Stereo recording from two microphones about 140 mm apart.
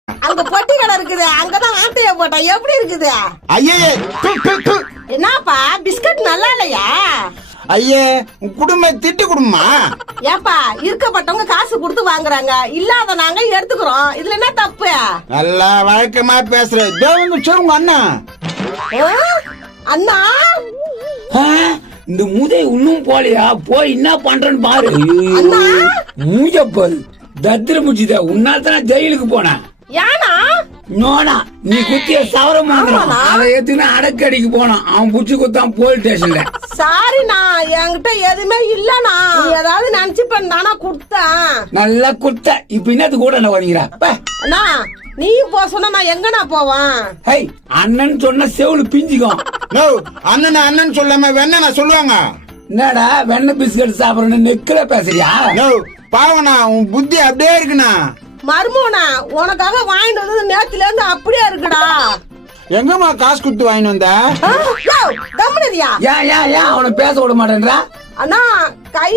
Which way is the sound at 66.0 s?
25° right (ahead or behind).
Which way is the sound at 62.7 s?
45° right (ahead or behind).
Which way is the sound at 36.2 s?
Centre (ahead or behind).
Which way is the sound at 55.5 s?
60° right (ahead or behind).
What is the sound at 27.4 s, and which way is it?
Speech, 45° right (ahead or behind).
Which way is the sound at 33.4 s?
80° right.